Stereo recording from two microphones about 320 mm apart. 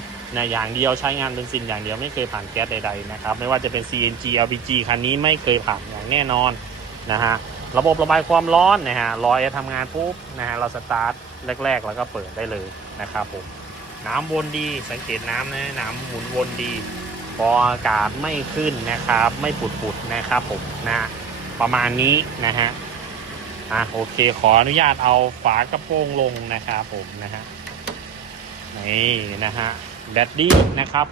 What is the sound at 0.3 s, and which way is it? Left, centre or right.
Speech, centre.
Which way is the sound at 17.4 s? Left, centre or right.
Centre.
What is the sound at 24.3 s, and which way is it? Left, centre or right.
Speech, centre.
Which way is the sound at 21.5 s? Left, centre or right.
Centre.